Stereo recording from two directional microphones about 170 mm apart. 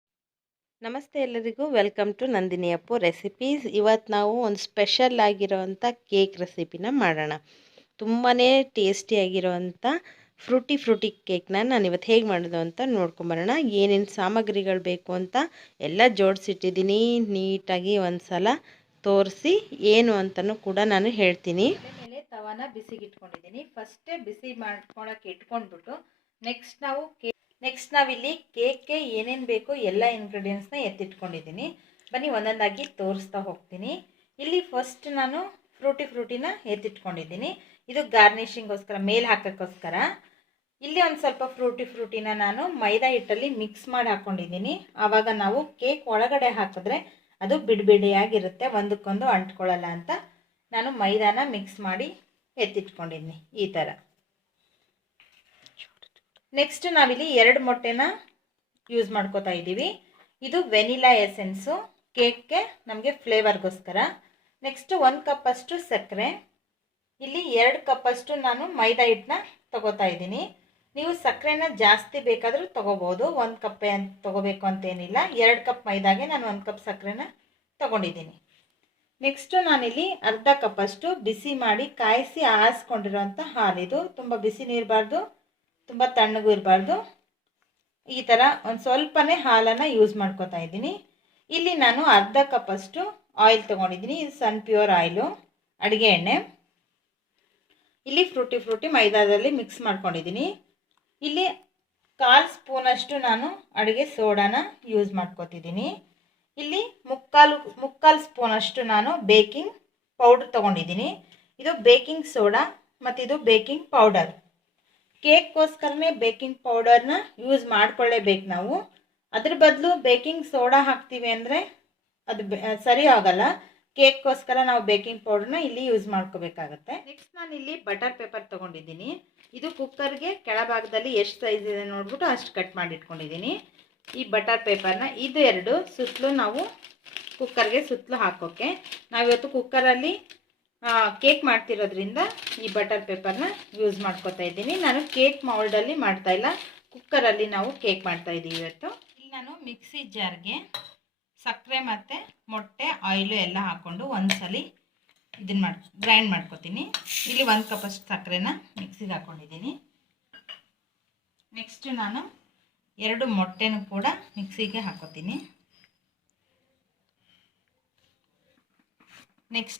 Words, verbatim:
ನಮಸ್ತೆ ಎಲ್ಲರಿಗೂ, welcome to Nandini Appu recipes. ಇವತ್ತು ನಾವು ಒಂದು ಸ್ಪೆಷಲ್ ಆಗಿರೋವಂಥ ಕೇಕ್ ರೆಸಿಪಿನ ಮಾಡೋಣ. ತುಂಬಾ ಟೇಸ್ಟಿಯಾಗಿರೋವಂಥ ಫ್ರೂಟಿ ಫ್ರೂಟಿ ಕೇಕ್ನ ನಾನು ಇವತ್ತು ಹೇಗೆ ಮಾಡೋದು ಅಂತ ನೋಡ್ಕೊಂಬರೋಣ. ಏನೇನು ಸಾಮಗ್ರಿಗಳು ಬೇಕು ಅಂತ ಎಲ್ಲ ಜೋಡಿಸಿಟ್ಟಿದ್ದೀನಿ. ನೀಟಾಗಿ ಒಂದು ಸಲ ತೋರಿಸಿ ಏನು ಅಂತಲೂ ಕೂಡ ನಾನು ಹೇಳ್ತೀನಿ. ಮೇಲೆ ತವಾನ ಬಿಸಿಗೆ ಇಟ್ಕೊಂಡಿದ್ದೀನಿ. ಫಸ್ಟೇ ಬಿಸಿ ಮಾಡ್ಕೊಳಕ್ಕೆ ಇಟ್ಕೊಂಡ್ಬಿಟ್ಟು ನೆಕ್ಸ್ಟ್ ನಾವು ಕೇಕ್ ನೆಕ್ಸ್ಟ್ ನಾವಿಲ್ಲಿ ಕೇಕ್ಗೆ ಏನೇನು ಬೇಕೋ ಎಲ್ಲ ಇಂಗ್ರೀಡಿಯೆಂಟ್ಸ್ನ ಎತ್ತಿಟ್ಕೊಂಡಿದ್ದೀನಿ. ಬನ್ನಿ ಒಂದೊಂದಾಗಿ ತೋರಿಸ್ತಾ ಹೋಗ್ತೀನಿ. ಇಲ್ಲಿ ಫಸ್ಟ್ ನಾನು ಫ್ರೂಟಿ ಫ್ರೂಟಿನ ಎತ್ತಿಟ್ಕೊಂಡಿದ್ದೀನಿ. ಇದು ಗಾರ್ನಿಷಿಂಗೋಸ್ಕರ, ಮೇಲೆ ಹಾಕೋಕ್ಕೋಸ್ಕರ. ಇಲ್ಲಿ ಒಂದು ಸ್ವಲ್ಪ ಫ್ರೂಟಿ ಫ್ರೂಟಿನ ನಾನು ಮೈದಾ ಹಿಟ್ಟಲ್ಲಿ ಮಿಕ್ಸ್ ಮಾಡಿ ಹಾಕ್ಕೊಂಡಿದ್ದೀನಿ. ಆವಾಗ ನಾವು ಕೇಕ್ ಒಳಗಡೆ ಹಾಕಿದ್ರೆ ಅದು ಬಿಡಿಬಿಡಿಯಾಗಿರುತ್ತೆ, ಒಂದಕ್ಕೊಂದು ಅಂಟ್ಕೊಳ್ಳಲ್ಲ ಅಂತ ನಾನು ಮೈದಾನ ಮಿಕ್ಸ್ ಮಾಡಿ ಎತ್ತಿಟ್ಕೊಂಡಿದ್ದೀನಿ ಈ ಥರ. ನೆಕ್ಸ್ಟ್ ನಾವಿಲ್ಲಿ ಎರಡು ಮೊಟ್ಟೆನ ಯೂಸ್ ಮಾಡ್ಕೋತಾ ಇದ್ದೀವಿ. ಇದು ವೆನಿಲಾ ಎಸೆನ್ಸು, ಕೇಕ್ಗೆ ನಮಗೆ ಫ್ಲೇವರ್ಗೋಸ್ಕರ. ನೆಕ್ಸ್ಟ್ ಒಂದು ಕಪ್ಪಷ್ಟು ಸಕ್ಕರೆ. ಇಲ್ಲಿ ಎರಡು ಕಪ್ಪಷ್ಟು ನಾನು ಮೈದಾ ಹಿಟ್ಟನ್ನ ತೊಗೋತಾ ಇದ್ದೀನಿ. ನೀವು ಸಕ್ಕರೆನ ಜಾಸ್ತಿ ಬೇಕಾದರೂ ತೊಗೋಬೋದು, ಒಂದು ಕಪ್ಪೆ ಅಂತ ತೊಗೋಬೇಕು ಅಂತೇನಿಲ್ಲ. ಎರಡು ಕಪ್ ಮೈದಾಗೆ ನಾನು ಒಂದು ಕಪ್ ಸಕ್ಕರೆನ ತೊಗೊಂಡಿದ್ದೀನಿ. ನೆಕ್ಸ್ಟು ನಾನಿಲ್ಲಿ ಅರ್ಧ ಕಪ್ಪಷ್ಟು ಬಿಸಿ ಮಾಡಿ ಕಾಯಿಸಿ ಆರಿಸ್ಕೊಂಡಿರೋಂಥ ಹಾಲು. ಇದು ತುಂಬ ಬಿಸಿನೂ ಇರಬಾರ್ದು, ತುಂಬ ತಣ್ಣಗೂ ಇರಬಾರ್ದು. ಈ ಥರ ಒಂದು ಸ್ವಲ್ಪನೇ ಹಾಲನ್ನು ಯೂಸ್ ಮಾಡ್ಕೋತಾ ಇದ್ದೀನಿ. ಇಲ್ಲಿ ನಾನು ಅರ್ಧ ಕಪ್ಪಷ್ಟು ಆಯಿಲ್ ತೊಗೊಂಡಿದ್ದೀನಿ. ಇದು ಸನ್ ಪ್ಯೂರ್ ಆಯಿಲು, ಅಡುಗೆ ಎಣ್ಣೆ. ಇಲ್ಲಿ ಫ್ರೂಟಿ ಫ್ರೂಟಿ ಮೈದಾದಲ್ಲಿ ಮಿಕ್ಸ್ ಮಾಡ್ಕೊಂಡಿದ್ದೀನಿ. ಇಲ್ಲಿ ಕಾಲು ಸ್ಪೂನಷ್ಟು ನಾನು ಅಡುಗೆ ಸೋಡಾನ ಯೂಸ್ ಮಾಡ್ಕೋತಿದ್ದೀನಿ. ಇಲ್ಲಿ ಮುಕ್ಕಾಲು ಮುಕ್ಕಾಲು ಸ್ಪೂನಷ್ಟು ನಾನು ಬೇಕಿಂಗ್ ಪೌಡ್ರ್ ತೊಗೊಂಡಿದ್ದೀನಿ. ಇದು ಬೇಕಿಂಗ್ ಸೋಡಾ ಮತ್ತು ಇದು ಬೇಕಿಂಗ್ ಪೌಡರ್. ಕೇಕ್ಗೋಸ್ಕರನೇ ಬೇಕಿಂಗ್ ಪೌಡರ್ನ ಯೂಸ್ ಮಾಡ್ಕೊಳ್ಳೇಬೇಕು ನಾವು. ಅದ್ರ ಬದಲು ಬೇಕಿಂಗ್ ಸೋಡಾ ಹಾಕ್ತೀವಿ ಅಂದರೆ ಅದು ಸರಿ ಆಗಲ್ಲ. ಕೇಕ್ಗೋಸ್ಕರ ನಾವು ಬೇಕಿಂಗ್ ಪೌಡರ್ನ ಇಲ್ಲಿ ಯೂಸ್ ಮಾಡ್ಕೋಬೇಕಾಗತ್ತೆ. ನೆಕ್ಸ್ಟ್ ನಾನು ಇಲ್ಲಿ ಬಟರ್ ಪೇಪರ್ ತೊಗೊಂಡಿದ್ದೀನಿ. ಇದು ಕುಕ್ಕರ್ಗೆ ಕೆಳಭಾಗದಲ್ಲಿ ಎಷ್ಟು ಸೈಜ್ ಇದೆ ನೋಡ್ಬಿಟ್ಟು ಅಷ್ಟು ಕಟ್ ಮಾಡಿ ಇಟ್ಕೊಂಡಿದ್ದೀನಿ. ಈ ಬಟರ್ ಪೇಪರ್ನ ಇದು ಎರಡು ಸುತ್ತಲೂ ನಾವು ಕುಕ್ಕರ್ಗೆ ಸುತ್ತಲೂ ಹಾಕೋಕ್ಕೆ. ನಾವಿವತ್ತು ಕುಕ್ಕರಲ್ಲಿ ಕೇಕ್ ಮಾಡ್ತಿರೋದ್ರಿಂದ ಈ ಬಟರ್ ಪೇಪರ್ನ ಯೂಸ್ ಮಾಡ್ಕೋತಾ ಇದ್ದೀನಿ. ನಾನು ಕೇಕ್ ಮೌಲ್ಡಲ್ಲಿ ಮಾಡ್ತಾ ಇಲ್ಲ, ಕುಕ್ಕರಲ್ಲಿ ನಾವು ಕೇಕ್ ಮಾಡ್ತಾ ಇದ್ದೀವಿ ಇವತ್ತು. ಇಲ್ಲಿ ನಾನು ಮಿಕ್ಸಿ ಜಾರ್ಗೆ ಸಕ್ಕರೆ ಮತ್ತು ಮೊಟ್ಟೆ ಆಯಿಲು ಎಲ್ಲ ಹಾಕ್ಕೊಂಡು ಒಂದ್ಸಲಿ ಇದನ್ನು ಮಾಡಿ ಗ್ರೈಂಡ್ ಮಾಡ್ಕೊತೀನಿ. ಇಲ್ಲಿ ಒಂದು ಕಪ್ಪಷ್ಟು ಸಕ್ಕರೆನ ಮಿಕ್ಸಿಗೆ ಹಾಕ್ಕೊಂಡಿದ್ದೀನಿ. ನೆಕ್ಸ್ಟು ನಾನು ಎರಡು ಮೊಟ್ಟೆನೂ ಕೂಡ ಮಿಕ್ಸಿಗೆ ಹಾಕೋತೀನಿ. ನೆಕ್ಸ್ಟ್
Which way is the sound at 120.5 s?
40° left (ahead or behind).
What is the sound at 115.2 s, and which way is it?
Speech, 35° left (ahead or behind).